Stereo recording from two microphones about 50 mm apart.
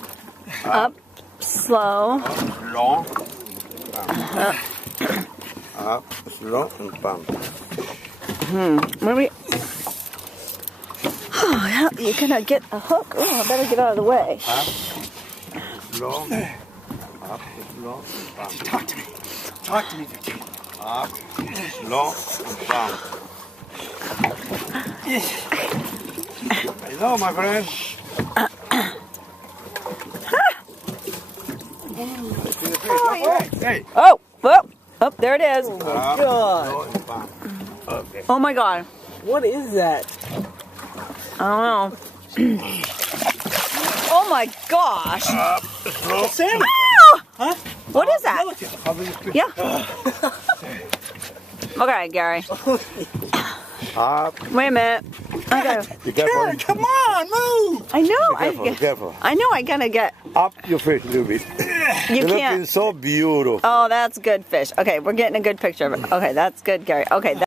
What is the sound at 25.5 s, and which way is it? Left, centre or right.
Rowboat, centre.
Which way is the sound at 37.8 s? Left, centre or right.
Left.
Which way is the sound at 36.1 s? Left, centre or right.
Left.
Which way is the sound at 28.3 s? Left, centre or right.
Centre.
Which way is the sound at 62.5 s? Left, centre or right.
Right.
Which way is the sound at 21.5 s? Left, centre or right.
Centre.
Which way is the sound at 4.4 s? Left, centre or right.
Left.